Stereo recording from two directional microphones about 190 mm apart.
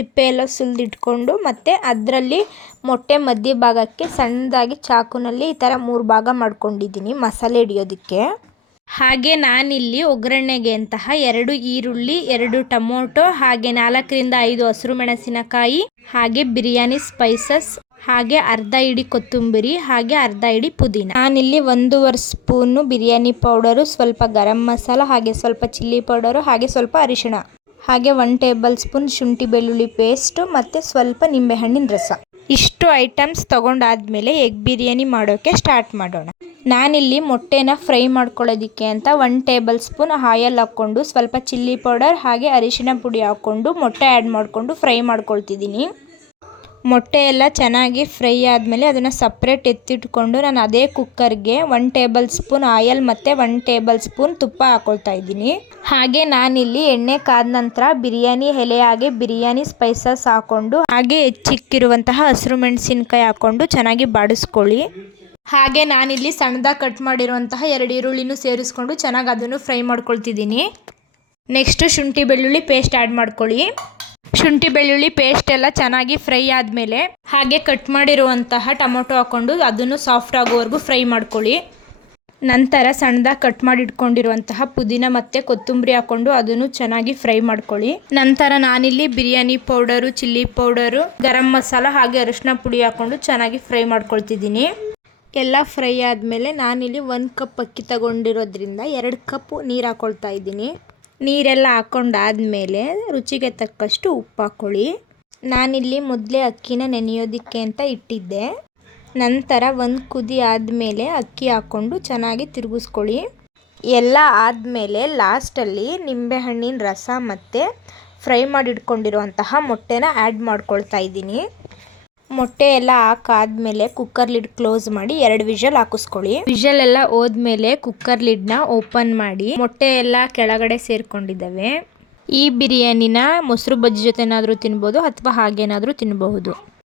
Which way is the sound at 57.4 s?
15° left (ahead or behind).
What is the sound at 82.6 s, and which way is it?
Speech, 40° left (ahead or behind).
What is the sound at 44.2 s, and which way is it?
Speech, 20° left (ahead or behind).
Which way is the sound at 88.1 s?
55° left (ahead or behind).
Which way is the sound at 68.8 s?
20° left (ahead or behind).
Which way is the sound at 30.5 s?
40° left (ahead or behind).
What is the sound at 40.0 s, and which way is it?
A woman's voice, 30° left (ahead or behind).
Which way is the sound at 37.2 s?
35° left (ahead or behind).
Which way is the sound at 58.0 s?
35° left (ahead or behind).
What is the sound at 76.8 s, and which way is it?
A woman's voice, 60° left (ahead or behind).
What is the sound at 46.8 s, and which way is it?
A woman's voice, 55° left (ahead or behind).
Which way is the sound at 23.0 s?
60° left (ahead or behind).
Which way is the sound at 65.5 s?
35° left (ahead or behind).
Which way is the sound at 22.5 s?
45° left (ahead or behind).